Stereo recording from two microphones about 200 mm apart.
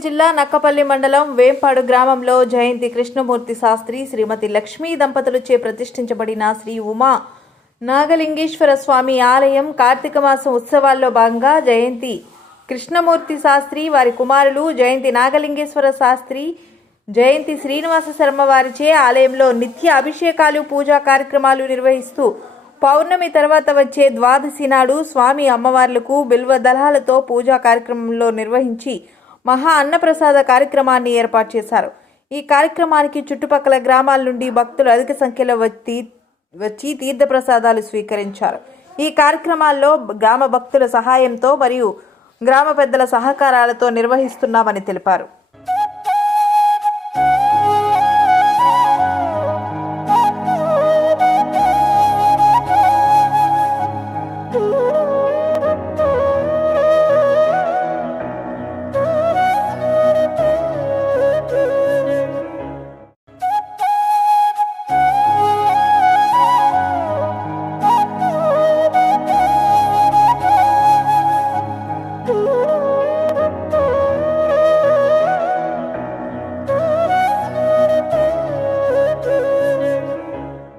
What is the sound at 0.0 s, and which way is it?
A woman's voice, centre (ahead or behind).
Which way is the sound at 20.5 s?
10° right (ahead or behind).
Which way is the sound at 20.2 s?
10° left (ahead or behind).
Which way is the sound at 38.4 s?
Centre (ahead or behind).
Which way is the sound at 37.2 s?
10° left (ahead or behind).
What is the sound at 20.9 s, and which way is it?
A woman's voice, 10° left (ahead or behind).